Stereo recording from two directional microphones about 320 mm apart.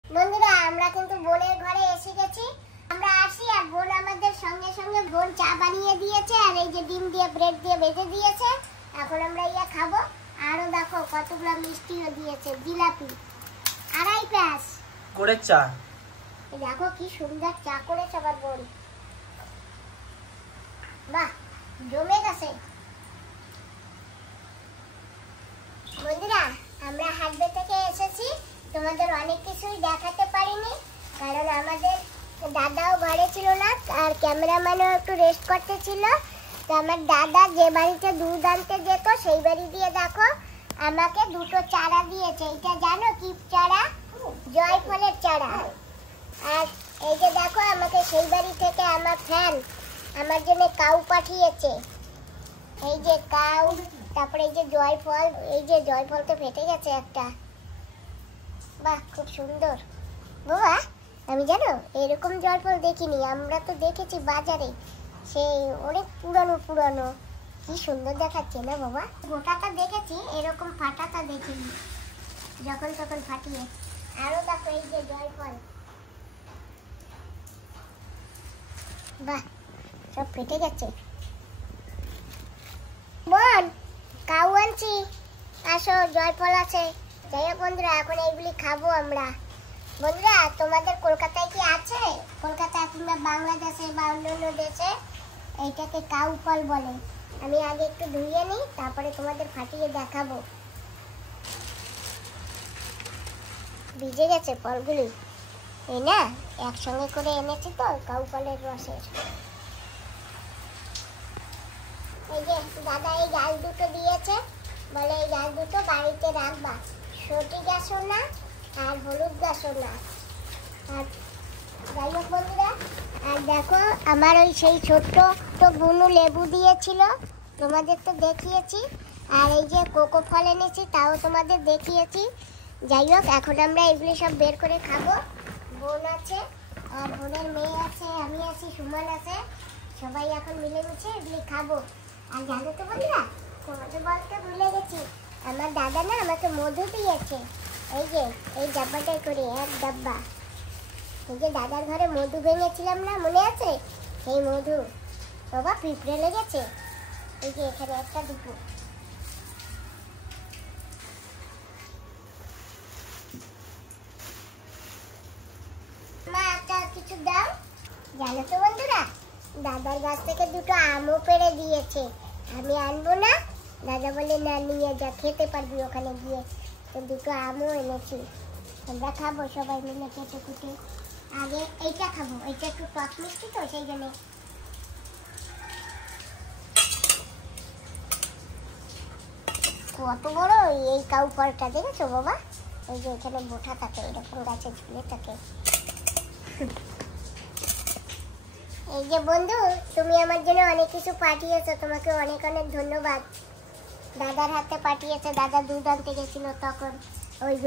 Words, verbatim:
বন্ধুরা আমরা কিন্তু বোনের ঘরে এসে গেছি। আমরা আসি আর বোন আমাদের সঙ্গে সঙ্গে বোন চা বানিয়ে দিয়েছে আর এই যে ডিম দিয়ে ব্রেড দিয়ে ভেজে দিয়েছে। এখন আমরা ইয়া খাবো। আরো দেখো কতগুলো মিষ্টিও দিয়েছে, জিলাপি, আড়াই প্যাস করে চা। দেখো কি সুন্দর চা করেছে আমার বোন, বাহ জমে গেছে। বন্ধুরা আমরা হাটবে থেকে এসেছি, তোমাদের অনেক কিছুই দেখাতে পারিনি কারণ আমাদের দাদাও ঘরে ছিল না আর ক্যামেরাম্যানও একটু রেস্ট করতে ছিল। তো আমার দাদা যে বাড়িতে দুধ আনতে যেত সেই বাড়ি দিয়ে দেখো আমাকে দুটো চারা দিয়েছে। এটা জানো কি চারা? জয়ফলের চারা। আর এই যে দেখো আমাকে সেই বাড়ি থেকে আমার ফ্যান আমার জন্য কাউ পাঠিয়েছে। এই যে কাউ, তারপরে এই যে জয়ফল, এই যে জয়ফল তো ফেটে গেছে একটা, বাহ খুব সুন্দর। বাবা আমি জানো এরকম জয়ফল দেখিনি, আমরা তো দেখেছি বাজারে, সেই অনেক পুরানো পুরানো, কি সুন্দর দেখাচ্ছে না বাবা। গোটাটা দেখেছি, এরকম ফাটাটা দেখিনি, যখন তখন ফাটিয়ে। আরো দেখো এই যে জয়ফল, বাহ সব ফেটে গেছে। বোন কাউ আনছি, আসো জয়ফল আছে। যাই হোক বন্ধুরা এখন এইগুলি খাবো আমরা। বন্ধুরা তোমাদের কলকাতায় কি আছে? কলকাতা কিংবা বাংলাদেশে বা অন্যান্য দেশে এইটাকে কাউ ফল বলে। আমি আগে একটু ধুইয়ে নিই, তারপরে তোমাদের ফাটিয়ে দেখাবো। ভিজে গেছে ফলগুলি, এই না একসঙ্গে করে এনেছি তো কাউ ফলের রসের। এই যে দাদা এই গাছ দুটো দিয়েছে, বলে এই গাছ দুটো বাড়িতে রাখবা, সটি গাছও না আর হলুদ গাছও না। আর যাই হোক বন্ধুরা, আর দেখো আমার ওই সেই ছোট্ট তো বুনু লেবু দিয়েছিল, তোমাদের তো দেখিয়েছি। আর এই যে কোকো ফল এনেছি, তাও তোমাদের দেখিয়েছি। যাই হোক এখন আমরা এগুলি সব বের করে খাবো। বোন আছে আর বোনের মেয়ে আছে, আমি আছি, সুমন আছে, সবাই এখন মিলেমিশে এগুলি খাবো। আর জানো তো বন্ধুরা তোমাদের বলতে ভুলে গেছি, আমার দাদা না আমাকে মধু দিয়েছে। এই যে এই ডাব্বাটাই করে এক ডাব্বা, এই যে দাদার ঘরে মধু ভেঙেছিলাম না মনে আছে? সেই মধু। বাবা পিঁপড়ে লেগেছে, এই যে এখানে একটা দুটো। মা একটা কিছু দাও। জানো তো বন্ধুরা দাদার গাছ থেকে দুটো আমও পেড়ে দিয়েছে, আমি আনবো না, দাদা বলে না নিয়ে যা, খেতে পারবি ওখানে গিয়ে। তো দুটো আমও এনেছি, আমরা খাবো সবাই মিলে কেটে কুটে। আগে এইটা খাবো, এইটা একটু টক মিষ্টি তো সেই জন্য। কত বড় এই কাউ ফলটা দেখেছো বাবা? এই যে এখানে বোঠা থাকে, এরকম গাছে ঝুলে থাকে। এই যে বন্ধু তুমি আমার জন্য অনেক কিছু পাঠিয়েছো, তোমাকে অনেক অনেক ধন্যবাদ। দাদার হাতে পাঠিয়েছে, দাদা দুধ আনতে গেছিল তখন ওই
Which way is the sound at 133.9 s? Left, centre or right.
Left.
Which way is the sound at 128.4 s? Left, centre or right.
Left.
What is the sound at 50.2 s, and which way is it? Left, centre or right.
A child's voice, centre.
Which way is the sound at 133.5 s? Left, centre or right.
Left.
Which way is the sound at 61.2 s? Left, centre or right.
Centre.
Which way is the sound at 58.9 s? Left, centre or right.
Centre.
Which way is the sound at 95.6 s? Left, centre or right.
Centre.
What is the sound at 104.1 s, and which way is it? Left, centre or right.
A child's voice, centre.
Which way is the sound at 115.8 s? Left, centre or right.
Centre.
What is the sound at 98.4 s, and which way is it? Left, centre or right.
A child's voice, centre.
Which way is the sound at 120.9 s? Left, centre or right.
Centre.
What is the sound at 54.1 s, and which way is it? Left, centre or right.
A child's voice, centre.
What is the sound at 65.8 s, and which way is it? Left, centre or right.
A child's voice, centre.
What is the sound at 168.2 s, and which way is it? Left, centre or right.
A child's voice, centre.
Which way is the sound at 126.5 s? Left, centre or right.
Left.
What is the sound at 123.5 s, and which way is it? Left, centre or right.
A child's voice, left.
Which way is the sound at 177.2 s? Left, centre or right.
Centre.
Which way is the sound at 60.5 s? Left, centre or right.
Centre.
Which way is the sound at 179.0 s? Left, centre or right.
Centre.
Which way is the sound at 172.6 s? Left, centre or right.
Centre.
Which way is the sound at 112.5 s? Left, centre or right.
Centre.